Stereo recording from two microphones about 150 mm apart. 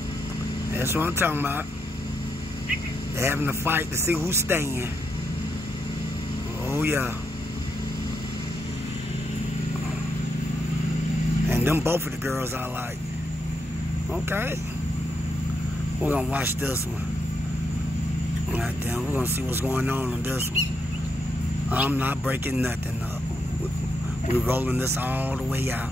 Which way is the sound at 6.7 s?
15° right (ahead or behind).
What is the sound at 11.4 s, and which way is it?
Speech, 15° right (ahead or behind).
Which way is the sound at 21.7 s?
10° right (ahead or behind).